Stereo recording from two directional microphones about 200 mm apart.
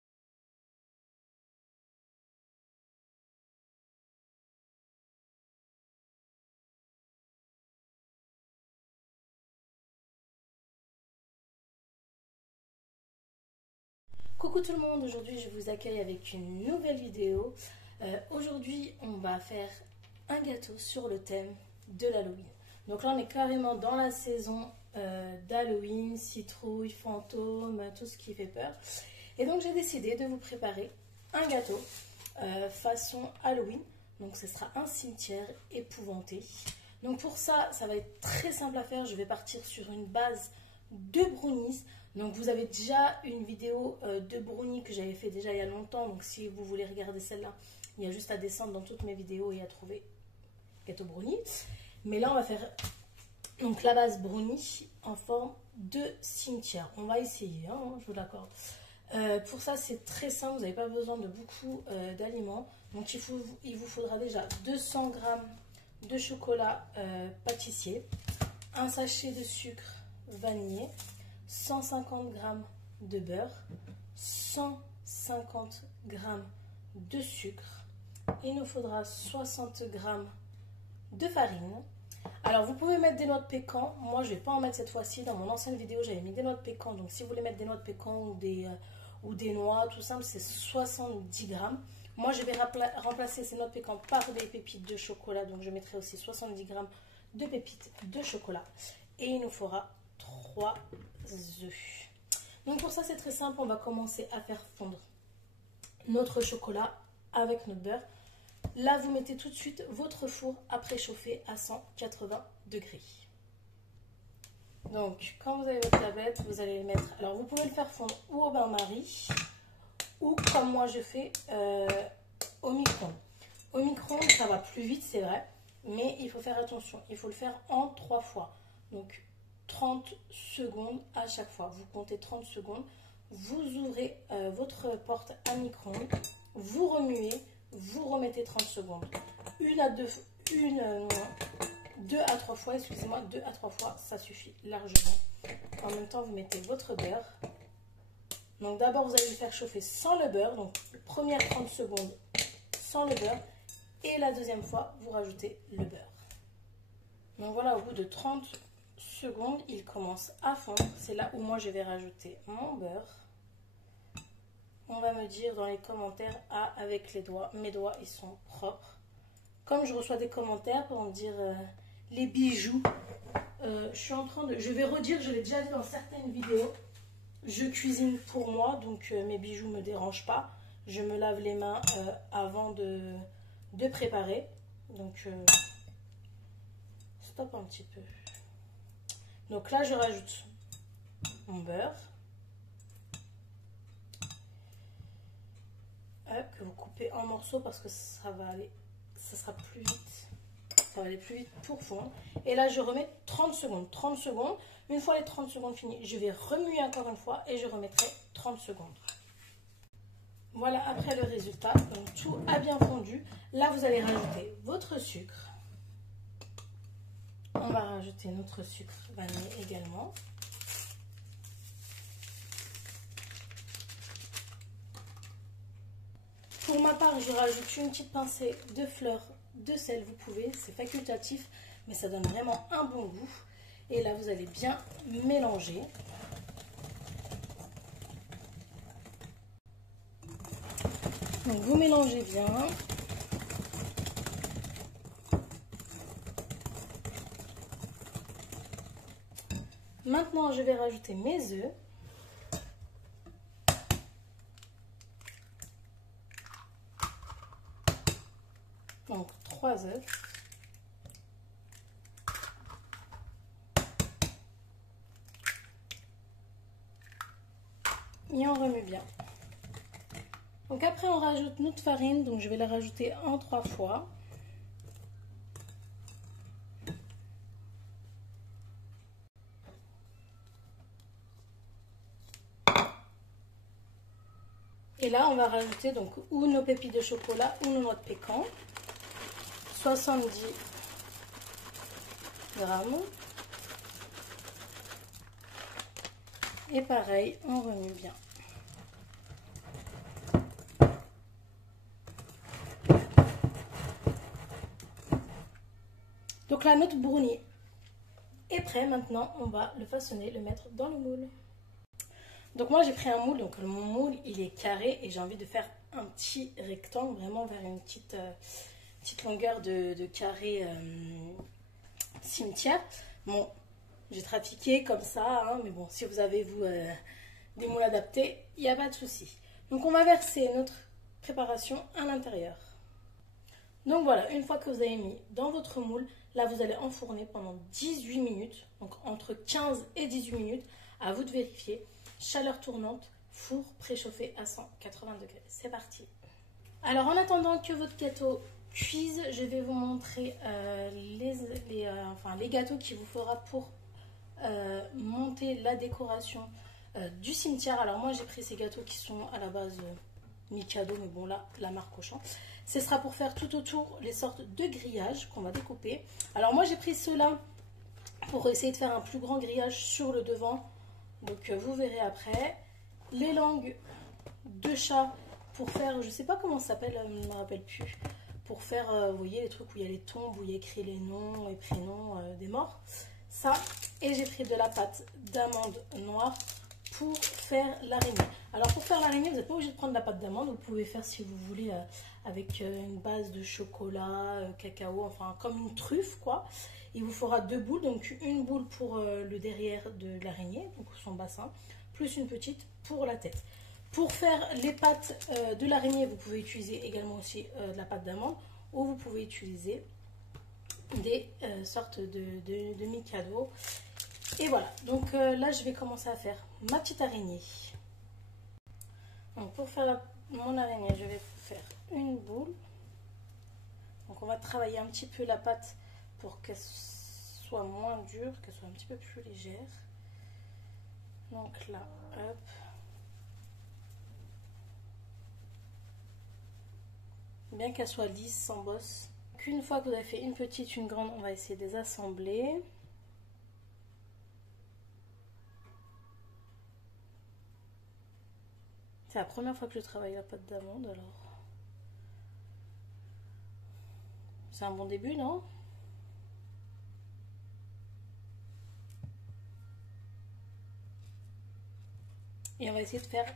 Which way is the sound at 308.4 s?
40° left (ahead or behind).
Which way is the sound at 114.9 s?
40° left (ahead or behind).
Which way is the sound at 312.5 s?
30° left (ahead or behind).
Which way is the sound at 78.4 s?
40° left (ahead or behind).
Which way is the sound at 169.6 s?
40° left (ahead or behind).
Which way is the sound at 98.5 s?
40° left (ahead or behind).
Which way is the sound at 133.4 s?
40° left (ahead or behind).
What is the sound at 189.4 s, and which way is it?
A woman's voice, 35° left (ahead or behind).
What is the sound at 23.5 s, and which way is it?
Speech, 45° left (ahead or behind).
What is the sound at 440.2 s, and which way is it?
A woman's voice, 30° left (ahead or behind).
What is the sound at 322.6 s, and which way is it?
Speech, 40° left (ahead or behind).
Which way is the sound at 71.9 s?
40° left (ahead or behind).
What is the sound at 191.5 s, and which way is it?
A woman's voice, 35° left (ahead or behind).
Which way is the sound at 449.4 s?
35° left (ahead or behind).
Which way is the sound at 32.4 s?
40° left (ahead or behind).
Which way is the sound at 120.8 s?
35° left (ahead or behind).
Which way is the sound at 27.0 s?
40° left (ahead or behind).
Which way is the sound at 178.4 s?
40° left (ahead or behind).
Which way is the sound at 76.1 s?
40° left (ahead or behind).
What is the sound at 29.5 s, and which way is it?
A woman's voice, 45° left (ahead or behind).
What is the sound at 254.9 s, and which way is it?
Crushing, centre (ahead or behind).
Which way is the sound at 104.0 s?
40° left (ahead or behind).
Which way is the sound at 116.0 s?
35° left (ahead or behind).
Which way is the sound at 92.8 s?
40° left (ahead or behind).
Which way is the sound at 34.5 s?
40° left (ahead or behind).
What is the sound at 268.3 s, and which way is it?
A woman's voice, 35° left (ahead or behind).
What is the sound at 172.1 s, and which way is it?
A woman's voice, 45° left (ahead or behind).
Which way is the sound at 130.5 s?
40° left (ahead or behind).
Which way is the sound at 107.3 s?
40° left (ahead or behind).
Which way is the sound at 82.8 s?
40° left (ahead or behind).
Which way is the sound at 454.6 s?
30° left (ahead or behind).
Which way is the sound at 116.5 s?
40° left (ahead or behind).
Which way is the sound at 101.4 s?
35° left (ahead or behind).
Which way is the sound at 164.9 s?
40° left (ahead or behind).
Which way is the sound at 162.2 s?
40° left (ahead or behind).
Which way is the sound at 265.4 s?
Centre (ahead or behind).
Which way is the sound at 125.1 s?
40° left (ahead or behind).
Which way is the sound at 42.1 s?
40° left (ahead or behind).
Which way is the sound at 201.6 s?
40° left (ahead or behind).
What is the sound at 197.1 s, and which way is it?
A woman's voice, 40° left (ahead or behind).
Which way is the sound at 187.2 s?
35° left (ahead or behind).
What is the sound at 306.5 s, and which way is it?
Speech, 45° left (ahead or behind).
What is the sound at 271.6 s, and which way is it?
A woman's voice, 40° left (ahead or behind).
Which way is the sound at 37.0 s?
40° left (ahead or behind).